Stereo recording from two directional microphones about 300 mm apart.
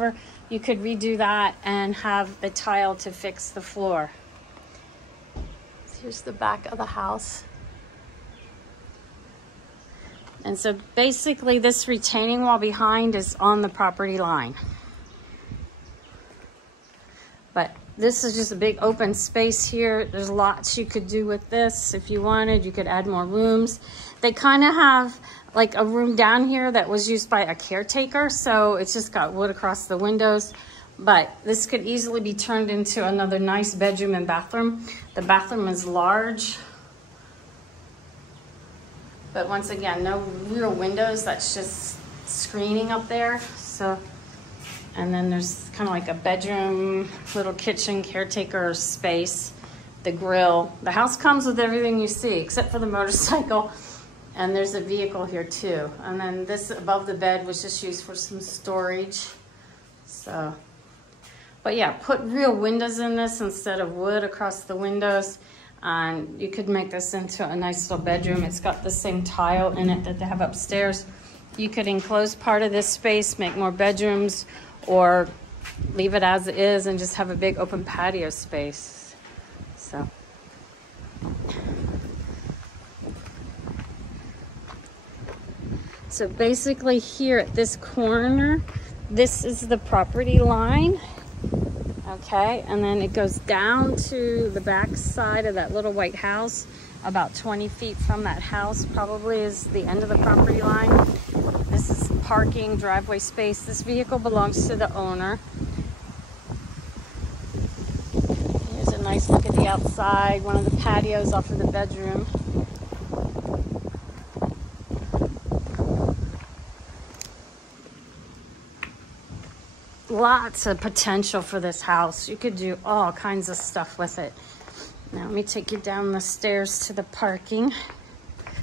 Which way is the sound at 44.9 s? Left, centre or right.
Centre.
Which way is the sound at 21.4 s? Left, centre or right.
Centre.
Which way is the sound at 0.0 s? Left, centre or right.
Centre.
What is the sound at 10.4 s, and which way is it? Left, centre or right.
A woman's voice, centre.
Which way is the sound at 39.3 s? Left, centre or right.
Centre.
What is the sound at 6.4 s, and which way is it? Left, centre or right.
A woman's voice, centre.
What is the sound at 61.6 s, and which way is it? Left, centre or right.
A woman's voice, centre.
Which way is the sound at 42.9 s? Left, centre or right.
Centre.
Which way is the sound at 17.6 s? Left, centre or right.
Centre.